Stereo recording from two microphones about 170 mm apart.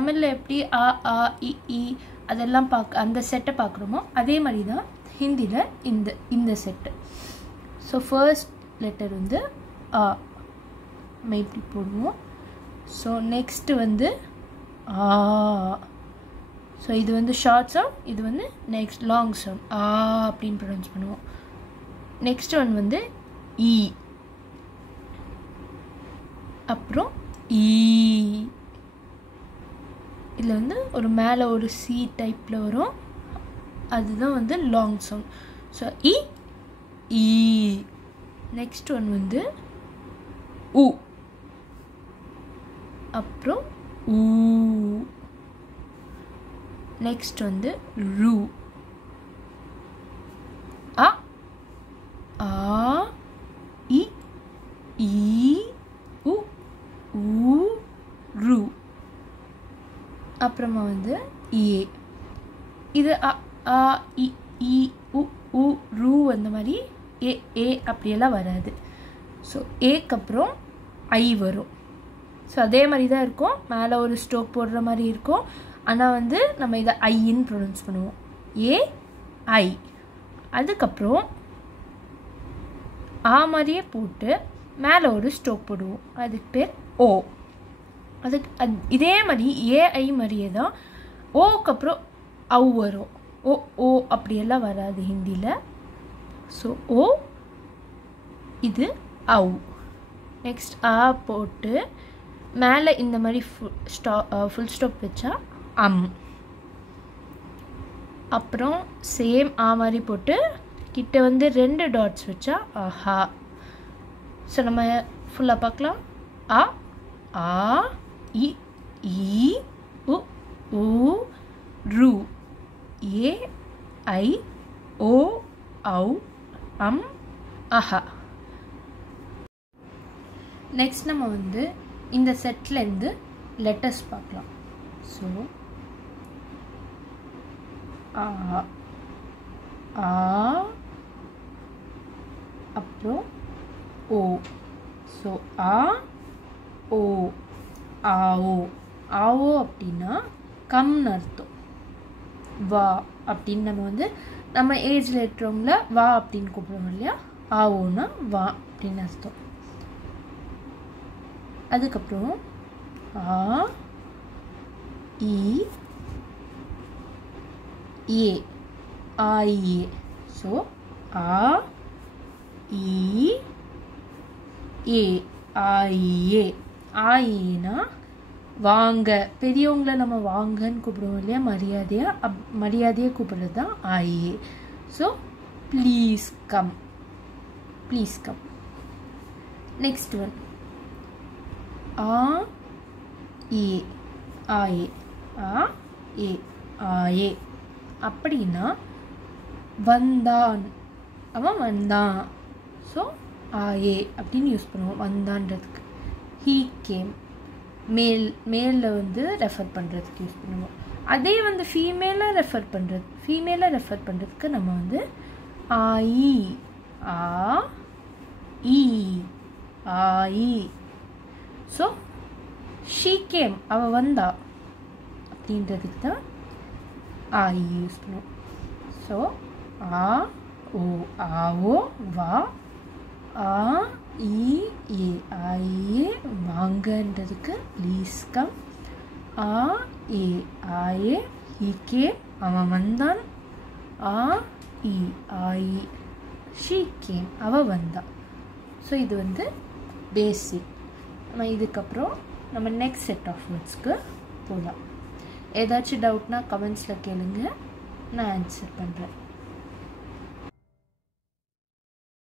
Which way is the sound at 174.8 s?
20° right (ahead or behind).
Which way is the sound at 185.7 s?
20° right (ahead or behind).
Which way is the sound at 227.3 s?
15° right (ahead or behind).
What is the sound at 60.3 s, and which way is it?
A woman's voice, 15° right (ahead or behind).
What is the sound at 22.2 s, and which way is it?
A woman's voice, 10° right (ahead or behind).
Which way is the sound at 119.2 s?
Centre (ahead or behind).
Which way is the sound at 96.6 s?
5° right (ahead or behind).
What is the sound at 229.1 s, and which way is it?
Speech, 15° right (ahead or behind).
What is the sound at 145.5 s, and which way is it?
A woman's voice, 20° right (ahead or behind).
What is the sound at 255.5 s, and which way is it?
A woman's voice, 15° right (ahead or behind).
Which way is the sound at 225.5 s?
15° right (ahead or behind).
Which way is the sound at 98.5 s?
5° right (ahead or behind).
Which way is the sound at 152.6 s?
20° right (ahead or behind).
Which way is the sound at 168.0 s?
20° right (ahead or behind).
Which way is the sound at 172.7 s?
20° right (ahead or behind).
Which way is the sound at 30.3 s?
5° right (ahead or behind).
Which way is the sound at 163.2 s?
20° right (ahead or behind).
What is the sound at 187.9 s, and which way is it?
A woman's voice, 15° right (ahead or behind).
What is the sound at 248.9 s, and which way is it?
A woman's voice, 15° right (ahead or behind).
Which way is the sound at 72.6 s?
15° right (ahead or behind).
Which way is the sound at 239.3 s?
15° right (ahead or behind).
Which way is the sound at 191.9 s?
15° right (ahead or behind).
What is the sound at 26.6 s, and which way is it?
Speech, 5° right (ahead or behind).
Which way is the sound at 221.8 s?
10° right (ahead or behind).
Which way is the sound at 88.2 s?
10° right (ahead or behind).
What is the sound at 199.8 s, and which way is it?
A woman's voice, 15° right (ahead or behind).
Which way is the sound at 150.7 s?
20° right (ahead or behind).